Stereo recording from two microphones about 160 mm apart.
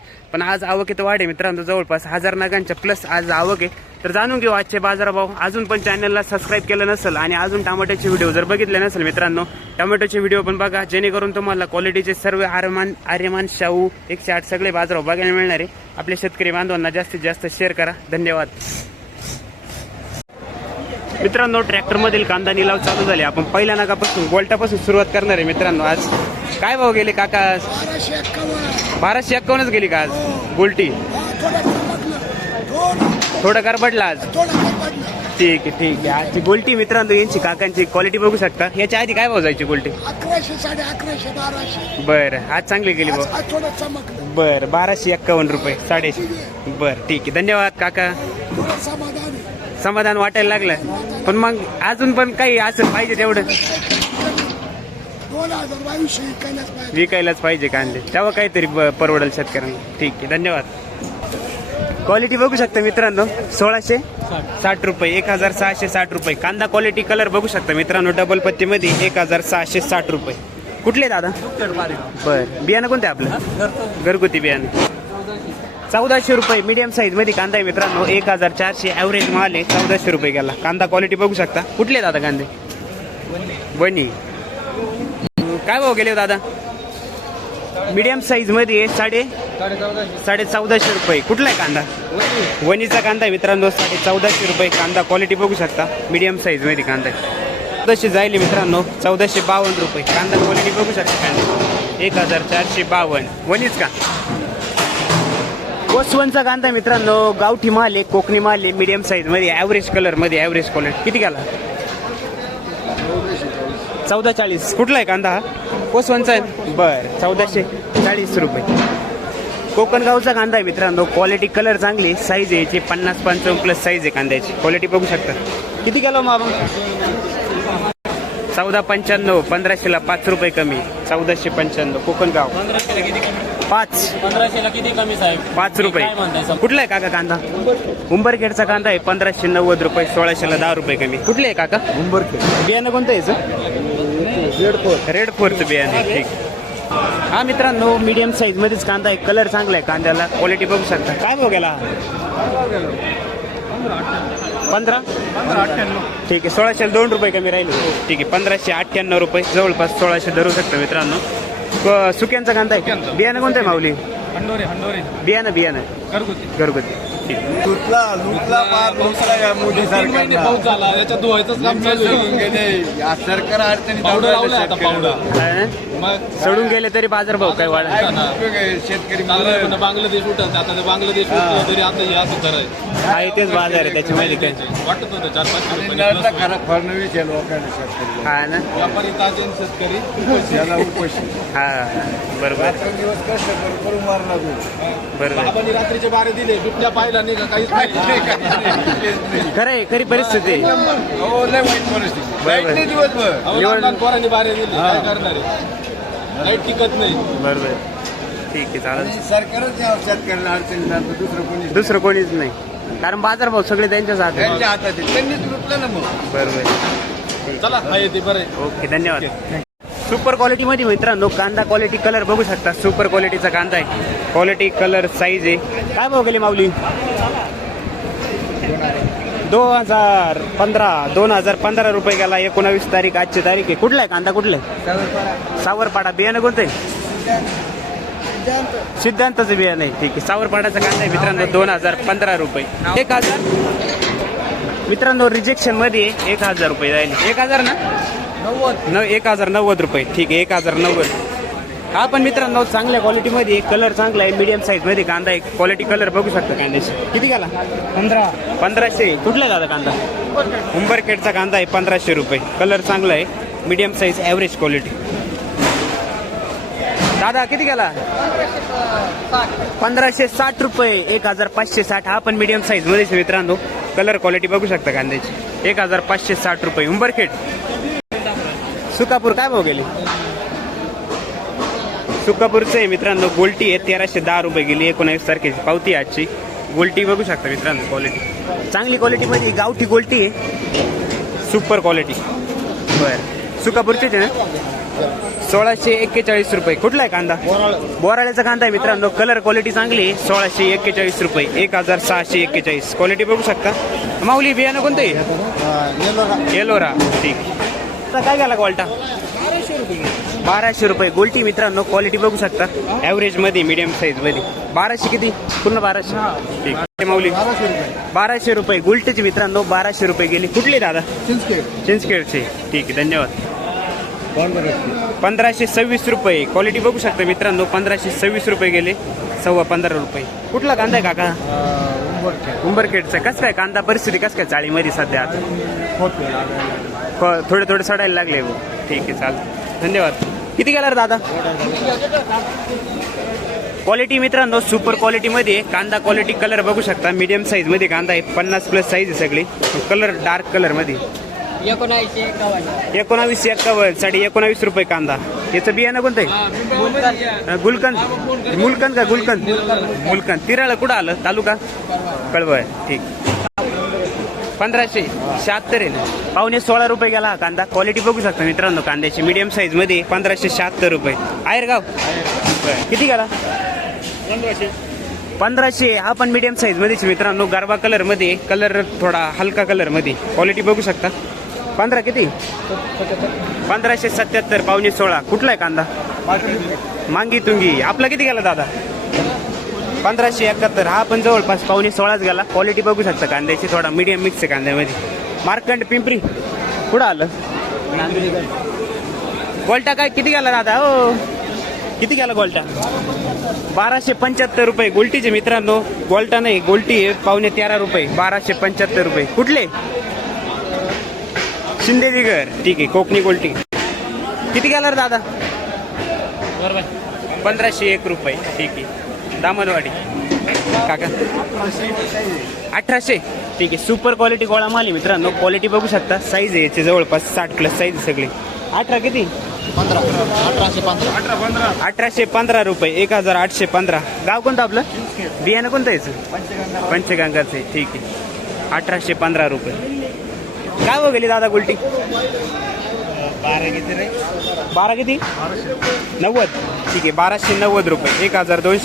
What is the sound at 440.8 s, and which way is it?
Speech, 5° left (ahead or behind).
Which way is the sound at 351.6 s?
45° left (ahead or behind).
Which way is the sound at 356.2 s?
80° left.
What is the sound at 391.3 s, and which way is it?
Speech, 20° left (ahead or behind).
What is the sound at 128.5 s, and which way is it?
A man's voice, 5° left (ahead or behind).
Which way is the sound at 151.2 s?
50° left (ahead or behind).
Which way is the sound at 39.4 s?
10° left (ahead or behind).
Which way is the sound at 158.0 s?
5° left (ahead or behind).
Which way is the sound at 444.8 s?
40° left (ahead or behind).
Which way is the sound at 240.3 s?
15° right (ahead or behind).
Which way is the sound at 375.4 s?
20° left (ahead or behind).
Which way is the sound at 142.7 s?
30° left (ahead or behind).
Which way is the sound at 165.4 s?
20° left (ahead or behind).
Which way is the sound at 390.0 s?
Centre (ahead or behind).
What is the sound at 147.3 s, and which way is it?
Speech, centre (ahead or behind).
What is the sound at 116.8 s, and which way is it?
Speech, 25° left (ahead or behind).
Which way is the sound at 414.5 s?
15° left (ahead or behind).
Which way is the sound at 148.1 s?
35° left (ahead or behind).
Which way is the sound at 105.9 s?
25° left (ahead or behind).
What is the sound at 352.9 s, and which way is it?
Speech, 15° left (ahead or behind).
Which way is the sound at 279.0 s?
20° left (ahead or behind).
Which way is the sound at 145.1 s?
15° left (ahead or behind).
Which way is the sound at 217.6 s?
35° left (ahead or behind).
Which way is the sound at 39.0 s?
5° right (ahead or behind).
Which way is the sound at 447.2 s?
5° left (ahead or behind).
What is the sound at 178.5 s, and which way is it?
A man's voice, centre (ahead or behind).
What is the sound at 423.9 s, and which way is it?
A man's voice, 35° left (ahead or behind).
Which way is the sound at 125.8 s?
30° left (ahead or behind).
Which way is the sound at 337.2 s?
15° left (ahead or behind).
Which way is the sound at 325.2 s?
Centre (ahead or behind).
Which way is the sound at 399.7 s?
5° left (ahead or behind).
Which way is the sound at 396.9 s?
25° left (ahead or behind).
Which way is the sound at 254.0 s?
25° left (ahead or behind).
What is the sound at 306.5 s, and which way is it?
A man's voice, 5° right (ahead or behind).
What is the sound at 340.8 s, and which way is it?
Speech, 15° left (ahead or behind).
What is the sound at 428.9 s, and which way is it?
Speech, 50° left (ahead or behind).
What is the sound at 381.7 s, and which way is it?
Speech, 20° left (ahead or behind).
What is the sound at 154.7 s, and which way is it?
Speech, 35° left (ahead or behind).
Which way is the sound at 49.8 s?
5° left (ahead or behind).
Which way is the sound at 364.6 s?
5° left (ahead or behind).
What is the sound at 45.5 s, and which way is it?
Speech, 5° left (ahead or behind).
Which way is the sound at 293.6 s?
20° left (ahead or behind).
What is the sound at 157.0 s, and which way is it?
Speech, 25° left (ahead or behind).